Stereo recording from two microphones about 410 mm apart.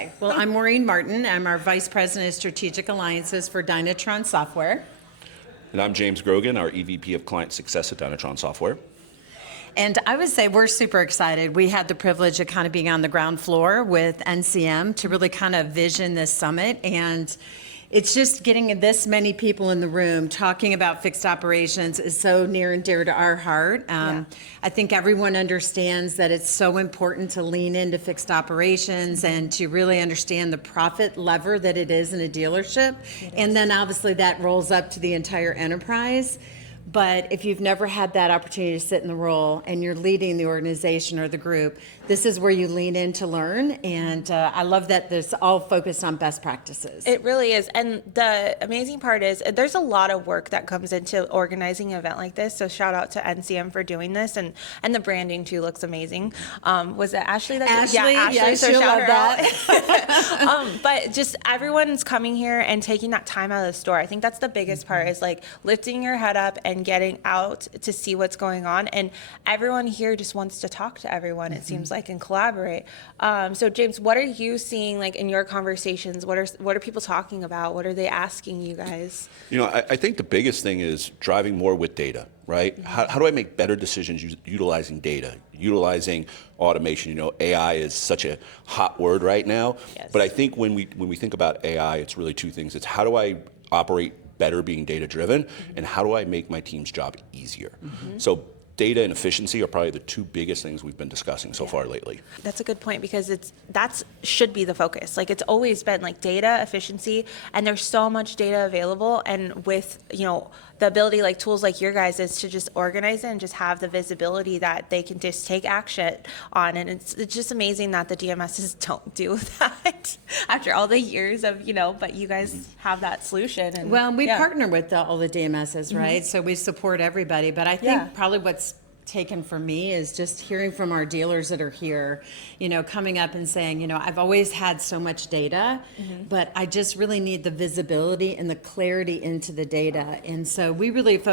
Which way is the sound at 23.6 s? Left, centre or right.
Right.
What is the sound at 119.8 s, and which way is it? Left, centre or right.
A woman's voice, left.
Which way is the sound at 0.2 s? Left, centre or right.
Right.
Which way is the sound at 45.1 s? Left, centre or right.
Centre.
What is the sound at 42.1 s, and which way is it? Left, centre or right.
A woman's voice, right.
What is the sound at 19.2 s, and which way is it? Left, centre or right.
Speech, right.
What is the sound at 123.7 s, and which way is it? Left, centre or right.
A woman's voice, right.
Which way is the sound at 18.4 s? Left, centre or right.
Right.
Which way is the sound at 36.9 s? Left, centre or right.
Right.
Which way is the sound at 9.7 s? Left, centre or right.
Right.